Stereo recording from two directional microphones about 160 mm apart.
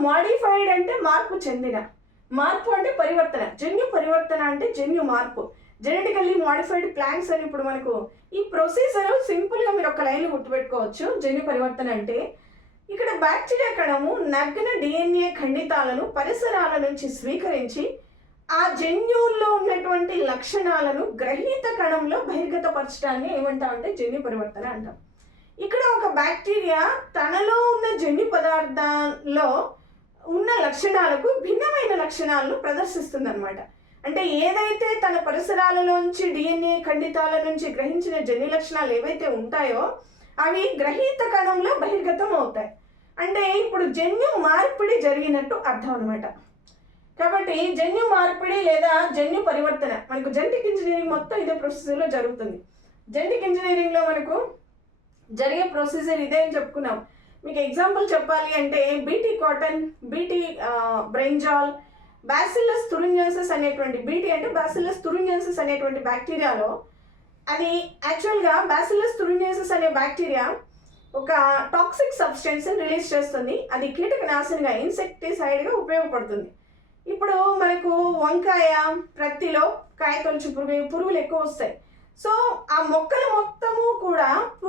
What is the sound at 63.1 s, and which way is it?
A woman's voice, 20° right (ahead or behind).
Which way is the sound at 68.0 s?
20° right (ahead or behind).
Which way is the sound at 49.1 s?
15° right (ahead or behind).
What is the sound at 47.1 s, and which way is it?
A woman's voice, 15° right (ahead or behind).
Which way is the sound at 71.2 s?
15° right (ahead or behind).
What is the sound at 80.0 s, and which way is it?
A woman's voice, 15° right (ahead or behind).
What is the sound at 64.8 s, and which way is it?
A woman's voice, 20° right (ahead or behind).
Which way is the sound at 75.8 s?
15° right (ahead or behind).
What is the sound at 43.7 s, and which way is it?
A woman's voice, 15° right (ahead or behind).